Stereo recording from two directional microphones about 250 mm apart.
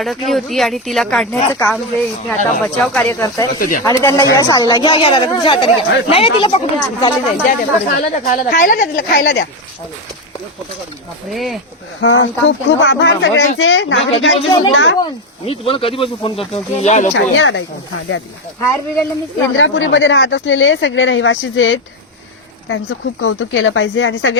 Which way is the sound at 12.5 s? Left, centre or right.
Left.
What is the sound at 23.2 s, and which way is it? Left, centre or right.
Speech, left.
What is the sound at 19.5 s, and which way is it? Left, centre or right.
Speech, left.